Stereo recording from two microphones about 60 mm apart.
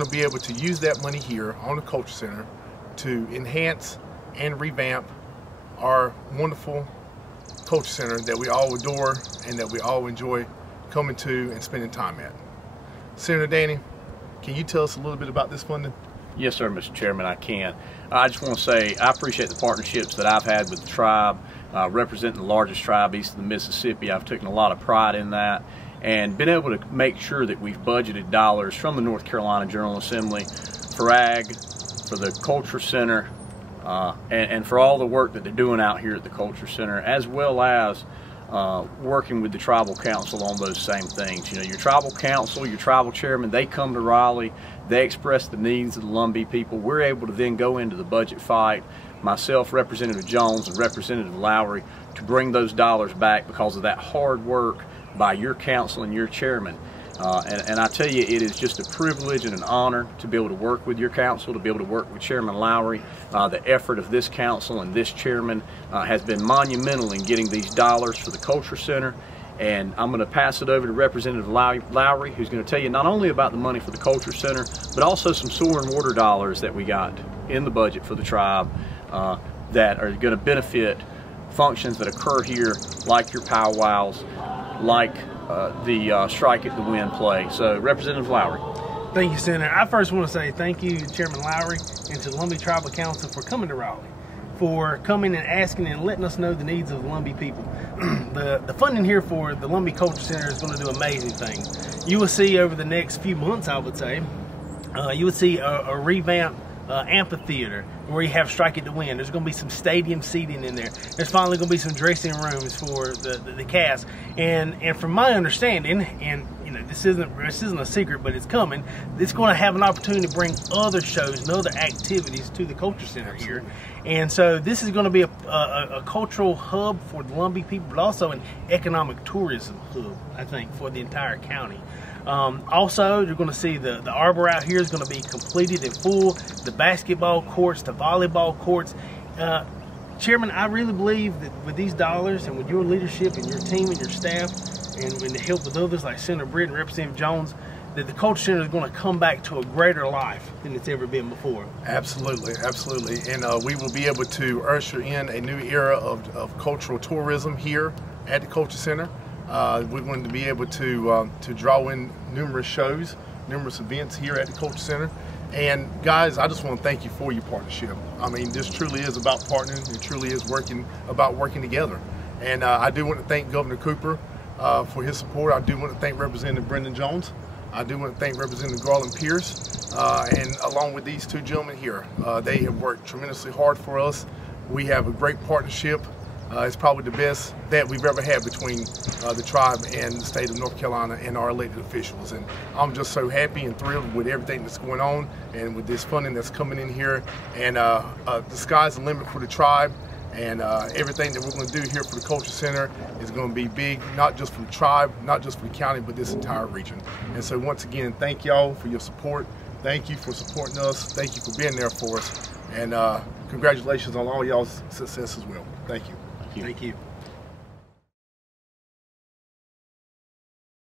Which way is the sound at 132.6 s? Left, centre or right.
Left.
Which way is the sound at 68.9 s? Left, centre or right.
Right.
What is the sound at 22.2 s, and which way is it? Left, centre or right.
Speech, right.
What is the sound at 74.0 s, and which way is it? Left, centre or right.
Speech, centre.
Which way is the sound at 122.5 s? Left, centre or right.
Centre.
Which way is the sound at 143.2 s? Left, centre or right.
Centre.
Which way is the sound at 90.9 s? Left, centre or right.
Centre.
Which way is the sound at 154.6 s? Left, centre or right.
Centre.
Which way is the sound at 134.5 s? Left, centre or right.
Centre.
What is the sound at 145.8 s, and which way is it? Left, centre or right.
Speech, centre.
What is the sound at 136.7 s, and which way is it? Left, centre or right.
Speech, left.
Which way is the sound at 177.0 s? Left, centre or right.
Centre.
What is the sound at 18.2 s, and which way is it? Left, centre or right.
Speech, centre.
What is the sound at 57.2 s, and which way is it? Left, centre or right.
Speech, centre.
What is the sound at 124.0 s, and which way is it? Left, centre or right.
Speech, centre.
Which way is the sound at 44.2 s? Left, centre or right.
Centre.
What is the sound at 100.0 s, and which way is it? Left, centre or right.
Speech, centre.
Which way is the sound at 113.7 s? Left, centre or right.
Left.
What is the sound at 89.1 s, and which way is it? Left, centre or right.
Speech, centre.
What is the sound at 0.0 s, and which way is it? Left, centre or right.
Speech, centre.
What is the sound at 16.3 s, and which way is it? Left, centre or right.
Speech, right.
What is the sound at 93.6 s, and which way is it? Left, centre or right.
Speech, centre.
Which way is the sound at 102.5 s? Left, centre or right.
Left.